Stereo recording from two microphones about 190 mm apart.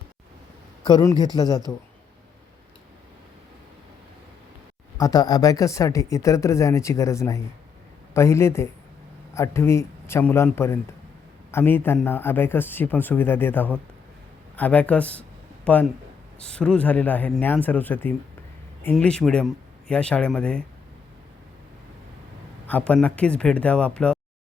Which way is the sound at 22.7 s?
5° left (ahead or behind).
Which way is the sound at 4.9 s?
20° left (ahead or behind).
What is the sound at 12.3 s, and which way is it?
Speech, 10° left (ahead or behind).